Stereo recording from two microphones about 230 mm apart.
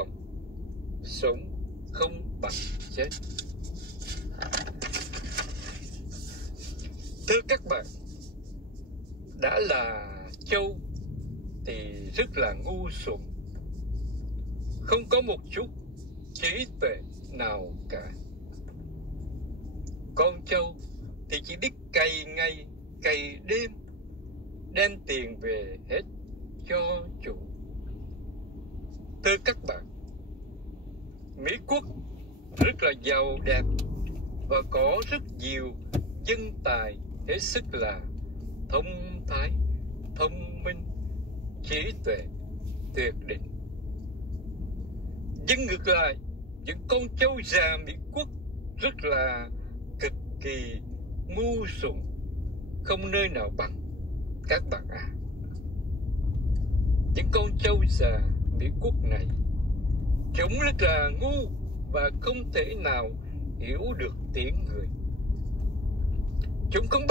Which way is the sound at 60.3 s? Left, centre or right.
Right.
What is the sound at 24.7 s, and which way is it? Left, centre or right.
A man's voice, right.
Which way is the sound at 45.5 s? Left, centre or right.
Right.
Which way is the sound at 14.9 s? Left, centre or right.
Right.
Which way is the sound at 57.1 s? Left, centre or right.
Right.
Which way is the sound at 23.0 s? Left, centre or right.
Right.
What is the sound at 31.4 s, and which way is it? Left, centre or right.
A man's voice, right.